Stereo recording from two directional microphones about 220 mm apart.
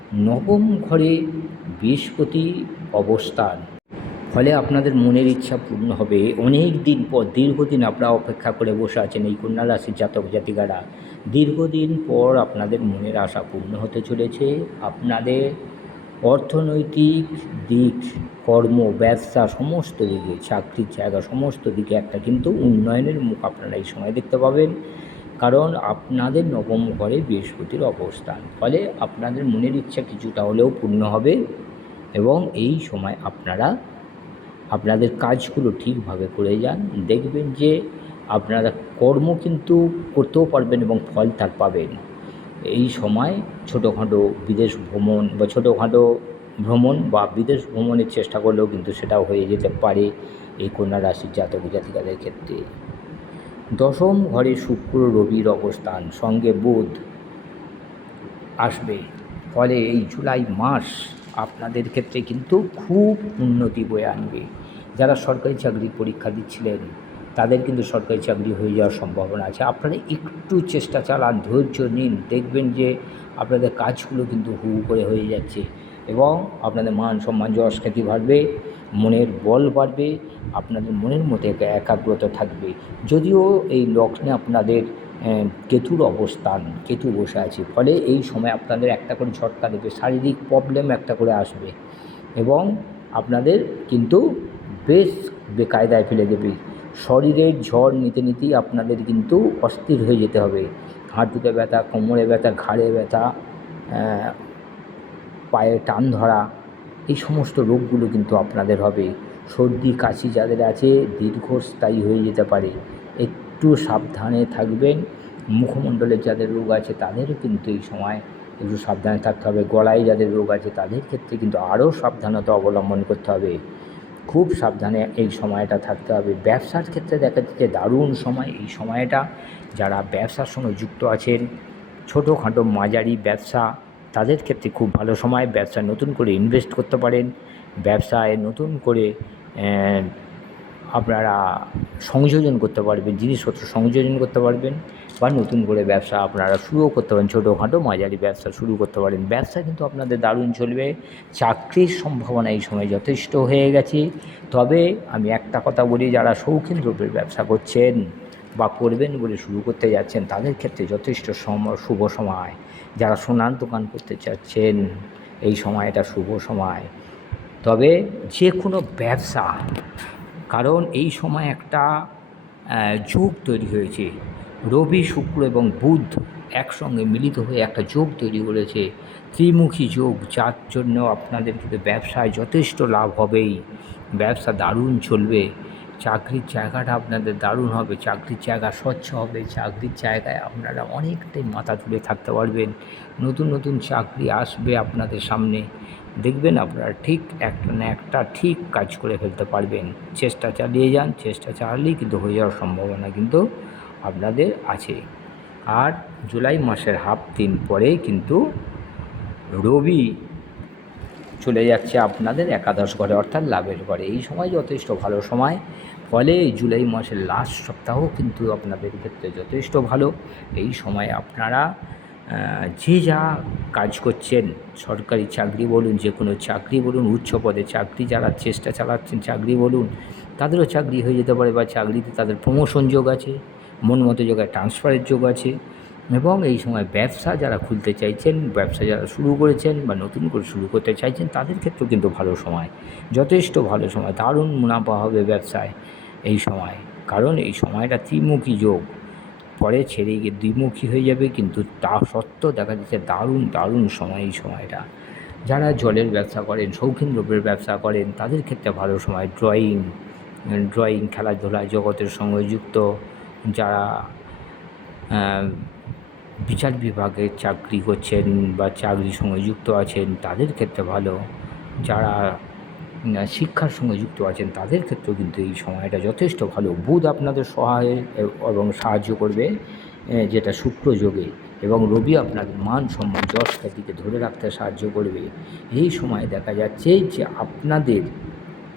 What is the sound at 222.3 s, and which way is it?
A man's voice, 30° left (ahead or behind).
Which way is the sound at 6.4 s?
10° left (ahead or behind).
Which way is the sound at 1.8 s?
15° right (ahead or behind).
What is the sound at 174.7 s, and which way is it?
Speech, 35° left (ahead or behind).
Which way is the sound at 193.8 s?
20° left (ahead or behind).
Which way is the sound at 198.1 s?
30° left (ahead or behind).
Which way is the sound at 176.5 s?
25° left (ahead or behind).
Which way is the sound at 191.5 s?
25° left (ahead or behind).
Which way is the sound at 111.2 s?
10° left (ahead or behind).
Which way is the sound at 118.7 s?
10° left (ahead or behind).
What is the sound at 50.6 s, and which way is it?
Speech, 15° left (ahead or behind).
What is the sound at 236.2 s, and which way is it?
A man's voice, 15° left (ahead or behind).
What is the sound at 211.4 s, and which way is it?
Speech, centre (ahead or behind).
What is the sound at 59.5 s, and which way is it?
Speech, 15° left (ahead or behind).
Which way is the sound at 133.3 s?
25° left (ahead or behind).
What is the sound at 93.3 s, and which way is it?
Speech, 15° left (ahead or behind).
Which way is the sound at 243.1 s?
30° left (ahead or behind).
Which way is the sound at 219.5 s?
30° left (ahead or behind).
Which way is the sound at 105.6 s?
15° left (ahead or behind).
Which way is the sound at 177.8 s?
20° left (ahead or behind).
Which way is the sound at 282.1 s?
20° left (ahead or behind).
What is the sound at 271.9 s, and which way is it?
Speech, 30° left (ahead or behind).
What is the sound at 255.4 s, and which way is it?
A man's voice, 15° left (ahead or behind).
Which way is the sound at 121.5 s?
10° left (ahead or behind).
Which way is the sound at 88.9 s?
5° left (ahead or behind).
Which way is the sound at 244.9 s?
20° left (ahead or behind).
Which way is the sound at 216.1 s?
20° left (ahead or behind).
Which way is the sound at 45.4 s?
10° left (ahead or behind).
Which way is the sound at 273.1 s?
20° left (ahead or behind).